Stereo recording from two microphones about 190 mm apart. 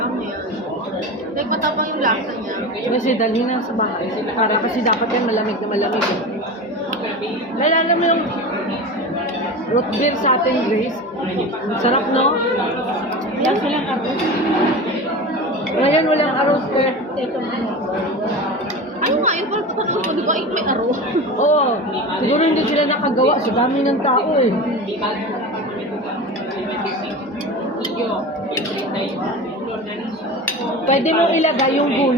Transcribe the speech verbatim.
Like, matapang yung lasa niya. Kasi dalhin na sa bahay. Para kasi dapat yan malamig na malamig. Nalala mo yung root beer sa ating Grace? Sarap, no? Lang silang arroz. Ngayon, walang arroz ko. Ito mo. Ano nga yun? Parang tatapos ko, di ba? May arroz. Oo. Siguro hindi sila nakagawa. Sa dami ng tao eh. Pwede mo ilagay yung gulay.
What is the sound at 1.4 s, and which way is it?
A woman's voice, 45° right (ahead or behind).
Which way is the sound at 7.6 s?
40° left (ahead or behind).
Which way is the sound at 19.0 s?
40° right (ahead or behind).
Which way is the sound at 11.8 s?
35° left (ahead or behind).